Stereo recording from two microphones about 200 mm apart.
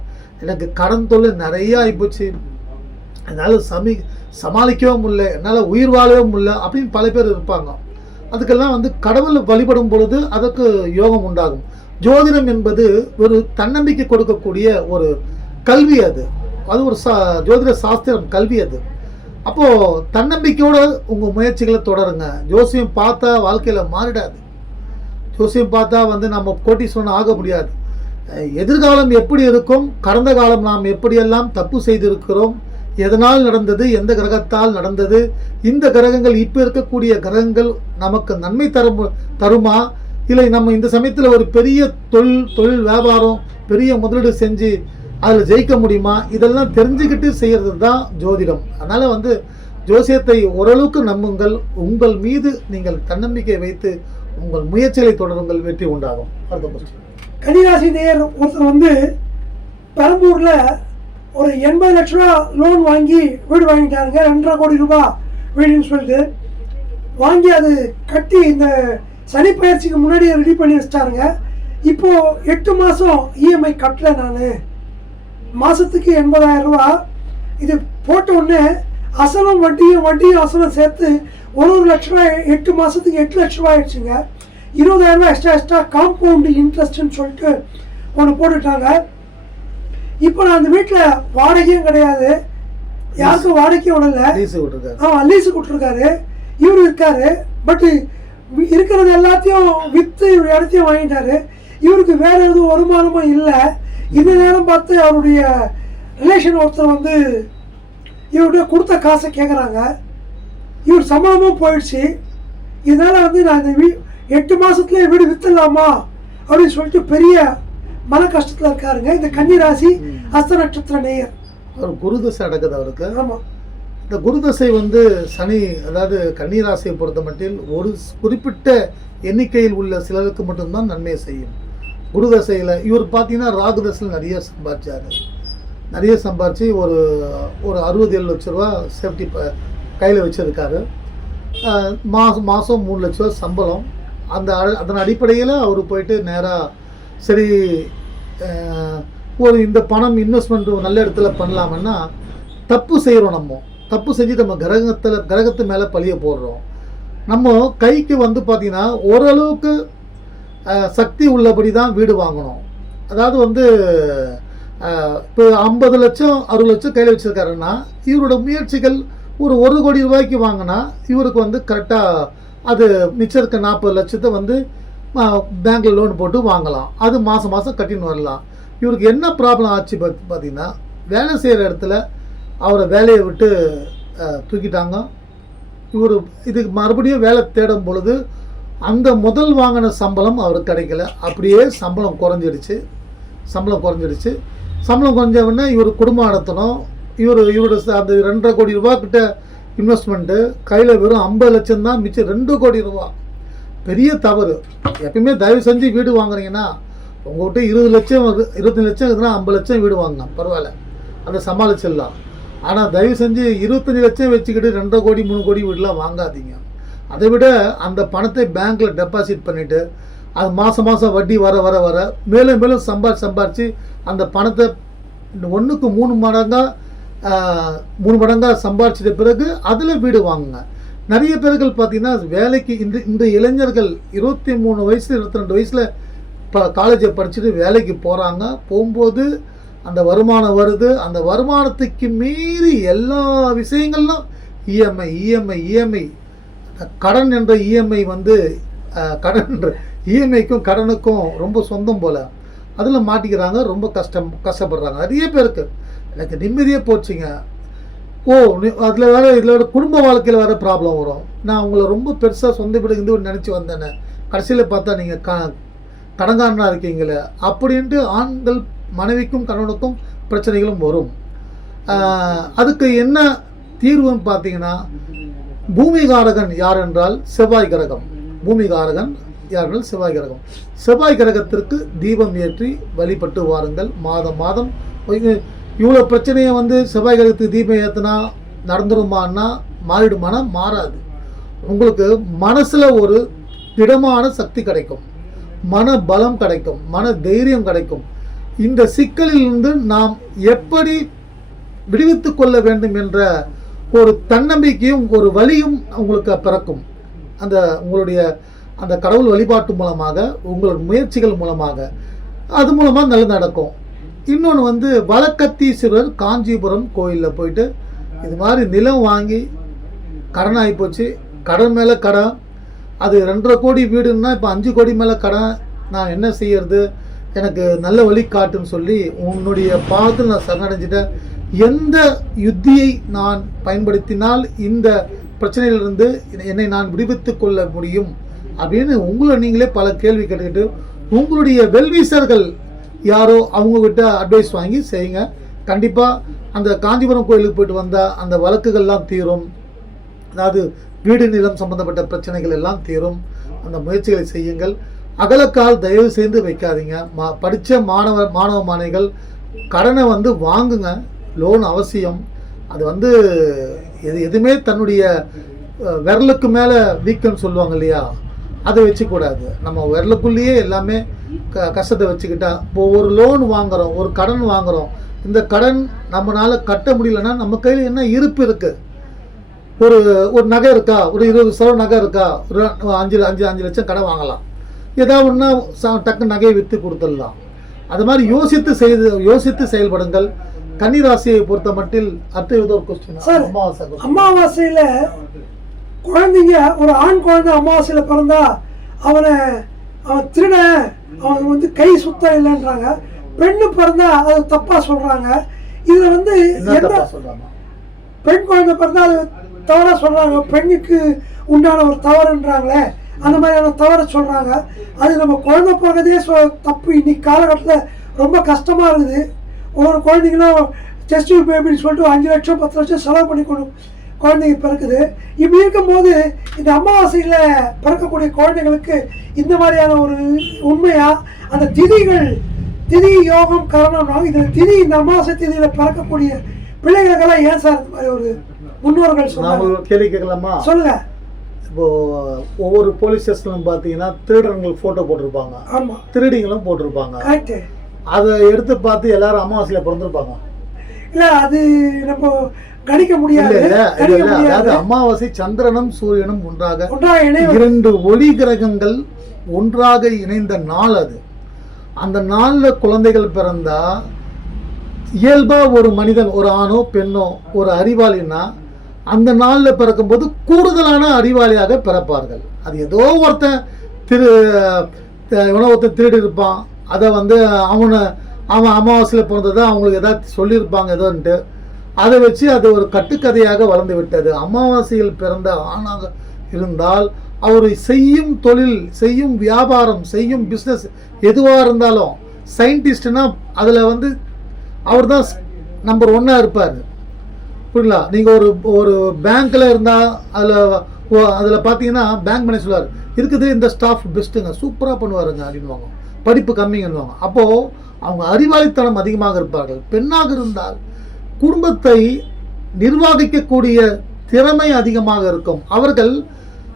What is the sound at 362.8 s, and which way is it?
Speech, centre (ahead or behind).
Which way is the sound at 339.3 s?
15° right (ahead or behind).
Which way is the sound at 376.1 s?
20° right (ahead or behind).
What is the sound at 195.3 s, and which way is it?
A man's voice, 15° right (ahead or behind).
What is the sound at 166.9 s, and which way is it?
A man's voice, 20° right (ahead or behind).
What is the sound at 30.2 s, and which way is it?
Speech, centre (ahead or behind).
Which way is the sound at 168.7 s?
15° right (ahead or behind).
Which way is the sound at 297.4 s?
15° right (ahead or behind).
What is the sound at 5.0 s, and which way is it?
Speech, 15° right (ahead or behind).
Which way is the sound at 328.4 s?
Centre (ahead or behind).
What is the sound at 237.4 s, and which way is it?
Speech, 15° right (ahead or behind).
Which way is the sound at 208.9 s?
Centre (ahead or behind).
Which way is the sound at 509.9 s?
Centre (ahead or behind).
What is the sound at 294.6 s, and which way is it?
Speech, centre (ahead or behind).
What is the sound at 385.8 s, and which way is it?
Speech, 20° right (ahead or behind).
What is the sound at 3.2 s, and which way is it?
Speech, 15° right (ahead or behind).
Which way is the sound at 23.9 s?
20° right (ahead or behind).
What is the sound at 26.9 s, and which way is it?
Speech, 20° right (ahead or behind).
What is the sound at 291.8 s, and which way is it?
Speech, centre (ahead or behind).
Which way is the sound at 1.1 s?
15° right (ahead or behind).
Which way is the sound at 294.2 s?
20° right (ahead or behind).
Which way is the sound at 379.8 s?
Centre (ahead or behind).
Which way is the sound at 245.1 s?
20° right (ahead or behind).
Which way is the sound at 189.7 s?
20° right (ahead or behind).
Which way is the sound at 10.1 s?
20° right (ahead or behind).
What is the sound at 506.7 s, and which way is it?
Speech, 20° right (ahead or behind).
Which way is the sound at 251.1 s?
Centre (ahead or behind).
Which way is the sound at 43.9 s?
20° right (ahead or behind).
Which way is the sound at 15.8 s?
Centre (ahead or behind).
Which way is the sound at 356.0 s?
15° right (ahead or behind).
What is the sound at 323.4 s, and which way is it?
Speech, centre (ahead or behind).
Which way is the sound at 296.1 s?
Centre (ahead or behind).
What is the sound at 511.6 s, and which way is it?
A man's voice, 15° right (ahead or behind).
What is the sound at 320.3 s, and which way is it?
Speech, 15° right (ahead or behind).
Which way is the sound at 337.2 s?
Centre (ahead or behind).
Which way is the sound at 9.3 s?
Centre (ahead or behind).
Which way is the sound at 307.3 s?
Centre (ahead or behind).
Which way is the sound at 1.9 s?
Centre (ahead or behind).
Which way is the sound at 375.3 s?
20° right (ahead or behind).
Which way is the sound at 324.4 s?
Centre (ahead or behind).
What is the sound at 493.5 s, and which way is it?
A man's voice, 20° right (ahead or behind).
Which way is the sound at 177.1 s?
5° left (ahead or behind).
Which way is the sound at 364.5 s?
15° right (ahead or behind).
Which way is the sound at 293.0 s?
Centre (ahead or behind).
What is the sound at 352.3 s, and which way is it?
Speech, 20° right (ahead or behind).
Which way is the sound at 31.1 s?
20° right (ahead or behind).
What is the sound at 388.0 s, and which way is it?
A man's voice, centre (ahead or behind).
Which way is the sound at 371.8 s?
15° right (ahead or behind).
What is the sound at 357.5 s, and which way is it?
Speech, centre (ahead or behind).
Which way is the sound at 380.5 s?
15° right (ahead or behind).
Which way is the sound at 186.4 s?
15° right (ahead or behind).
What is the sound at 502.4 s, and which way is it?
A man's voice, 20° right (ahead or behind).